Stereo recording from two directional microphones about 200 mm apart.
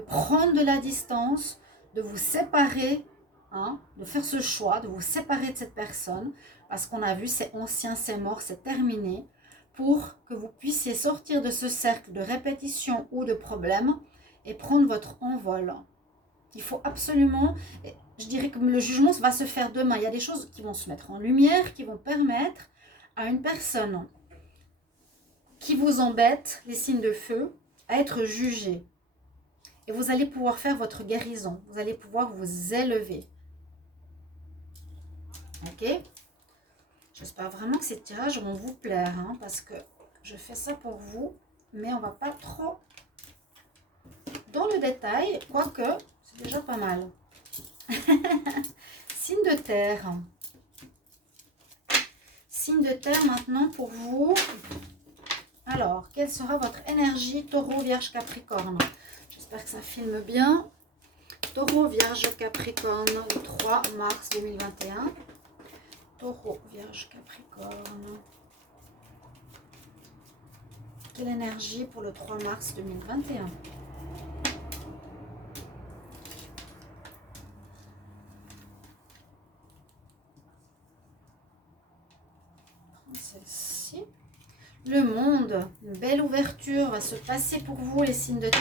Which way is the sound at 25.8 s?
45° right (ahead or behind).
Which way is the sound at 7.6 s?
40° right (ahead or behind).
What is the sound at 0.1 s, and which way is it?
A woman's voice, 45° right (ahead or behind).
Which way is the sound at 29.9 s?
45° right (ahead or behind).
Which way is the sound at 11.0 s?
45° right (ahead or behind).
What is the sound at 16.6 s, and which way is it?
A woman's voice, 45° right (ahead or behind).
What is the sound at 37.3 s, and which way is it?
Speech, 50° right (ahead or behind).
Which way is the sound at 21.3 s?
45° right (ahead or behind).